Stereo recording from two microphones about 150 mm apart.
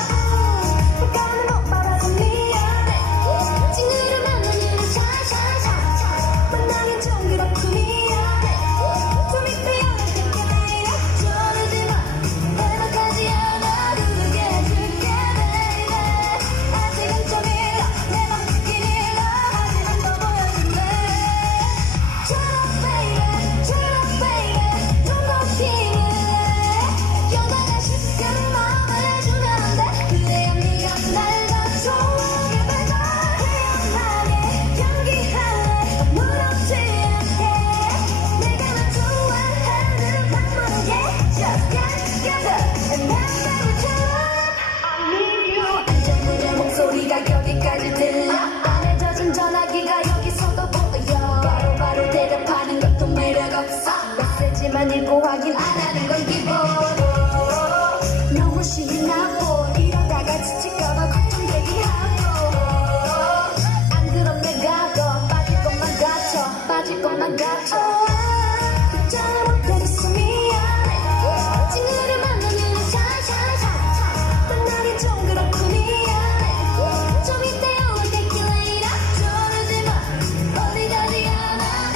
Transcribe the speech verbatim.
여기까지 들려 안에 젖은 전화기가 여기서도 보여 바로바로 대답하는 것도 매력 없어 메시지만 읽고 확인 안 하는 건 기본 너무 신이 나고 이러다가 지칠까봐 걱정되긴 하고 안 그럼 내가 더 빠질 것만 같아 빠질 것만 같아 답장을 못하겠어 미안해 친구를 만나면 샤샤샤 만나긴 좀 그렇고 미안해 좀 이따 연락할게 later 저러지 마 어디 가지 않아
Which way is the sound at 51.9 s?
20° left (ahead or behind).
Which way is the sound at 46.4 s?
25° left (ahead or behind).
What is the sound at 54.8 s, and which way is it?
Music, 25° left (ahead or behind).